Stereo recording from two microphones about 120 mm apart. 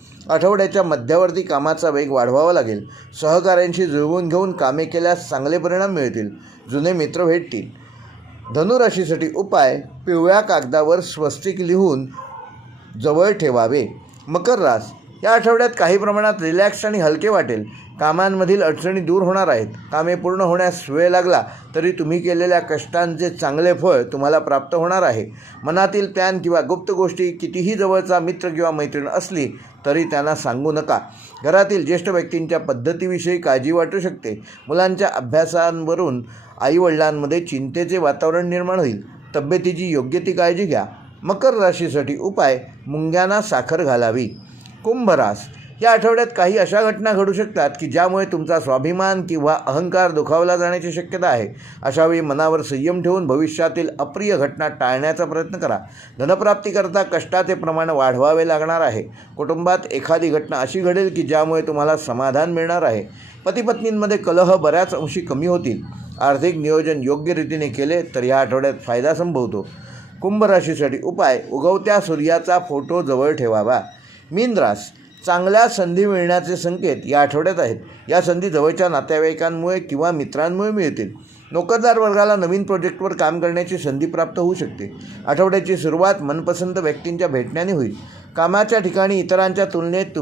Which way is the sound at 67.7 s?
25° right (ahead or behind).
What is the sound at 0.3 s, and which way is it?
A man's voice, 30° right (ahead or behind).